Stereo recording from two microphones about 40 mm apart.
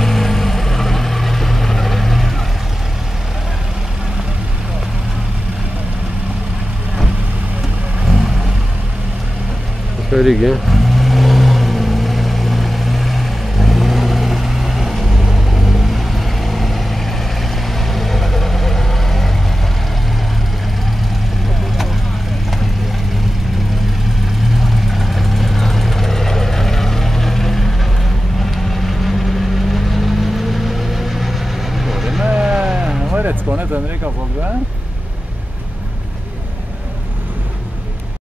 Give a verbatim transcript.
Смотри, Let's go, let's go,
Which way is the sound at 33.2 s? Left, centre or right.
Right.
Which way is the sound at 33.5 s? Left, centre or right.
Right.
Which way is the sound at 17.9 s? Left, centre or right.
Centre.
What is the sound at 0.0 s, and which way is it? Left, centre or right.
Vehicle, centre.